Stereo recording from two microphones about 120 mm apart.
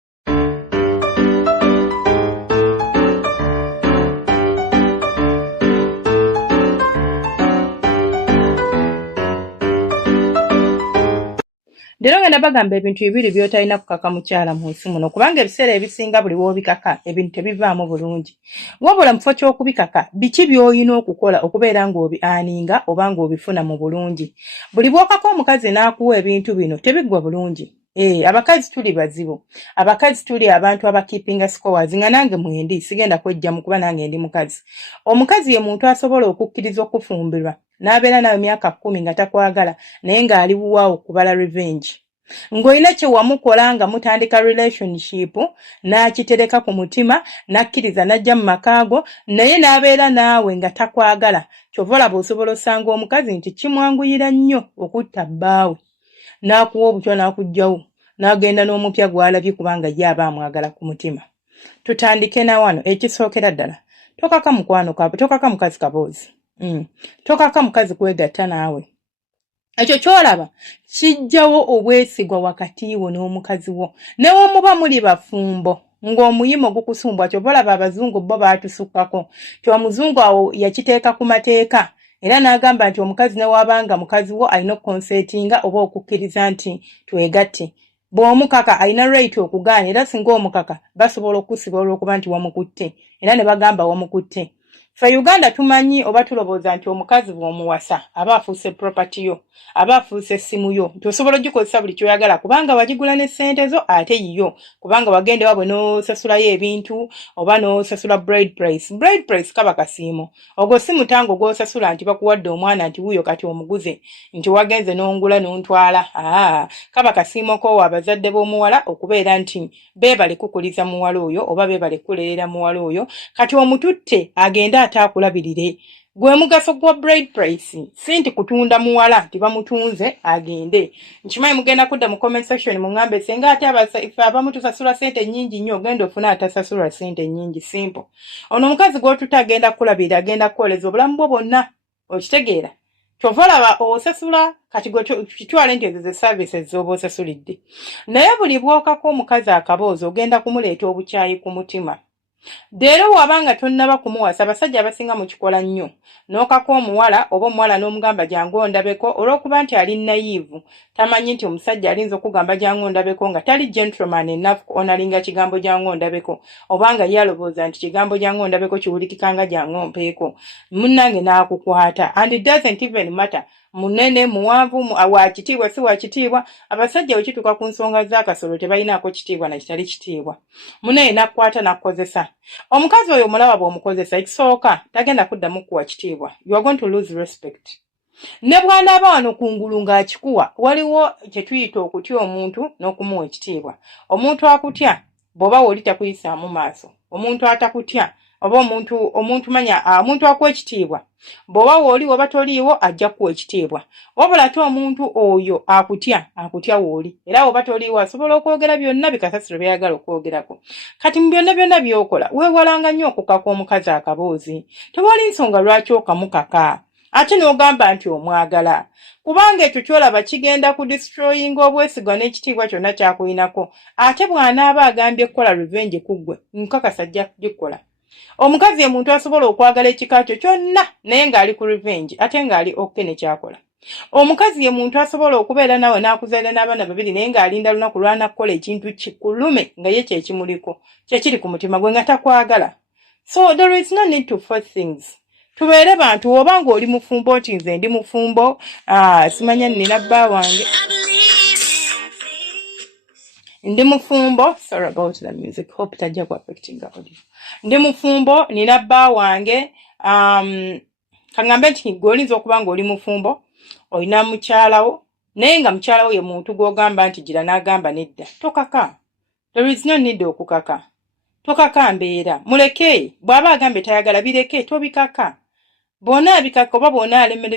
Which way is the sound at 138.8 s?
45° left (ahead or behind).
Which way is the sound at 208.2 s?
45° left (ahead or behind).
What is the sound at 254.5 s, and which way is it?
Speech, 35° left (ahead or behind).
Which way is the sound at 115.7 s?
50° left (ahead or behind).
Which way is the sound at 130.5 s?
45° left (ahead or behind).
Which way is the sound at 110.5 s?
35° left (ahead or behind).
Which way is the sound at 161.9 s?
45° left (ahead or behind).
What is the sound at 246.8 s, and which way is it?
Speech, 35° left (ahead or behind).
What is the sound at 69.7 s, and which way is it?
A woman's voice, 25° left (ahead or behind).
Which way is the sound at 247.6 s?
40° left (ahead or behind).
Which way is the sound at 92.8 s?
25° left (ahead or behind).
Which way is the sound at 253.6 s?
35° left (ahead or behind).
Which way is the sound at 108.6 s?
50° left (ahead or behind).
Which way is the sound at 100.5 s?
30° left (ahead or behind).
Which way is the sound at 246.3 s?
25° left (ahead or behind).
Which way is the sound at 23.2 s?
15° left (ahead or behind).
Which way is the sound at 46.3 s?
25° left (ahead or behind).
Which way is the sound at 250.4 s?
40° right (ahead or behind).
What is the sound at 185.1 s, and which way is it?
A man's voice, 45° left (ahead or behind).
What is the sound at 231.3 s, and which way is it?
A woman's voice, 45° left (ahead or behind).